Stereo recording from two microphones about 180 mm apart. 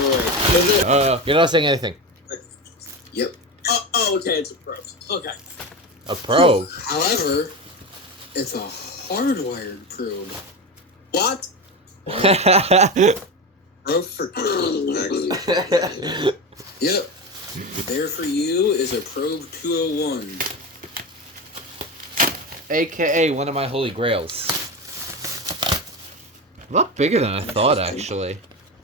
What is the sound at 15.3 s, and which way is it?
Speech, 20° right (ahead or behind).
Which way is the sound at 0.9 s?
35° right (ahead or behind).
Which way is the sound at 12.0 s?
35° right (ahead or behind).